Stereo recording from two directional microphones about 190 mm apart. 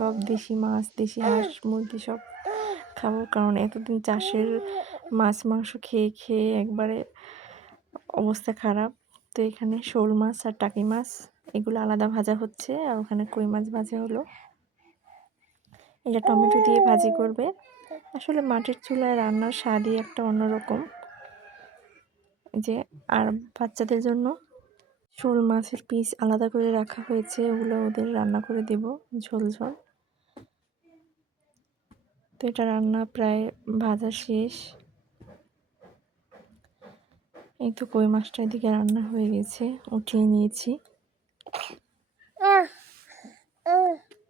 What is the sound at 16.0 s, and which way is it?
Speech, 35° right (ahead or behind).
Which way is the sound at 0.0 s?
35° right (ahead or behind).